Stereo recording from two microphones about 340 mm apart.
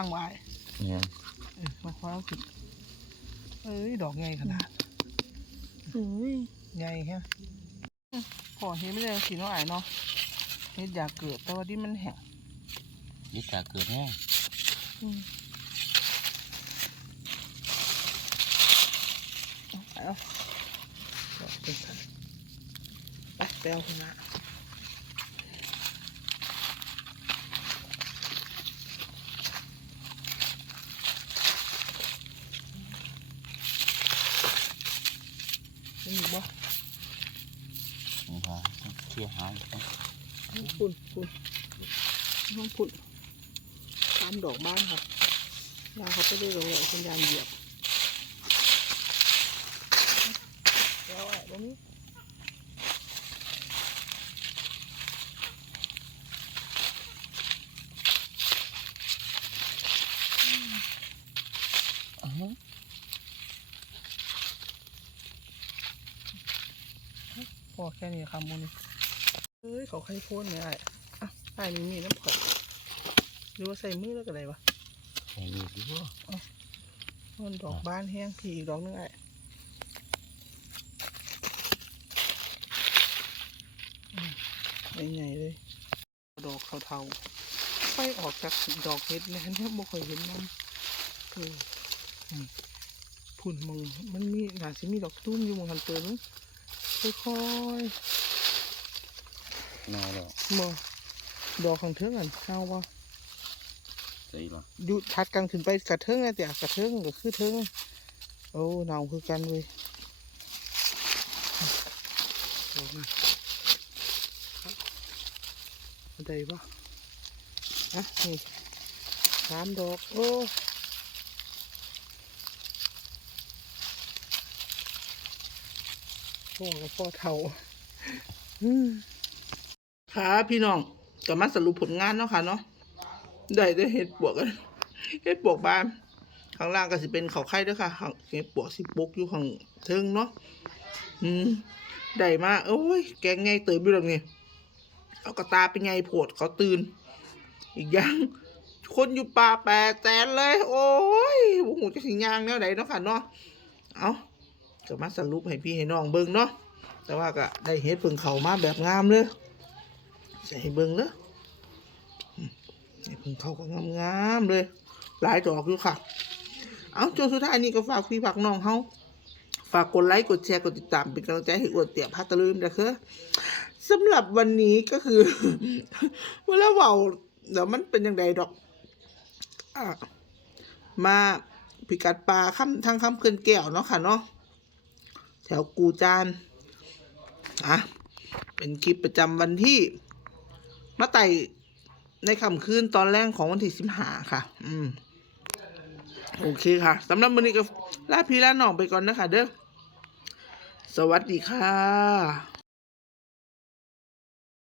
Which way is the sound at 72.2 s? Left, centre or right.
Centre.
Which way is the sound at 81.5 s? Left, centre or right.
Left.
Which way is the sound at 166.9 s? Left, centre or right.
Centre.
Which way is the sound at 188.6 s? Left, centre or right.
Centre.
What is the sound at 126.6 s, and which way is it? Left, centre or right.
Speech, centre.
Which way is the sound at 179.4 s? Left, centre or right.
Centre.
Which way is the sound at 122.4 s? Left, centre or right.
Centre.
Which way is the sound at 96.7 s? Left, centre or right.
Centre.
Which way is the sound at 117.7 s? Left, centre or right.
Centre.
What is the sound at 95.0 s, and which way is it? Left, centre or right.
Speech, centre.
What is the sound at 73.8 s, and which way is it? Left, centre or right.
Speech, centre.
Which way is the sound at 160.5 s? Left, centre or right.
Left.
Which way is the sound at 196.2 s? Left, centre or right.
Centre.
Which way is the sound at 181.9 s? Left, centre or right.
Centre.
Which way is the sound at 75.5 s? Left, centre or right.
Centre.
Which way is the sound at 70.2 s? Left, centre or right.
Left.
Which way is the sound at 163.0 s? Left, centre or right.
Centre.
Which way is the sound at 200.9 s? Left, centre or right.
Centre.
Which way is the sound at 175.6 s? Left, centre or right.
Left.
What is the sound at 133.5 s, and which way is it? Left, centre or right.
A man's voice, left.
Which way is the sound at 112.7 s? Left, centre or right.
Centre.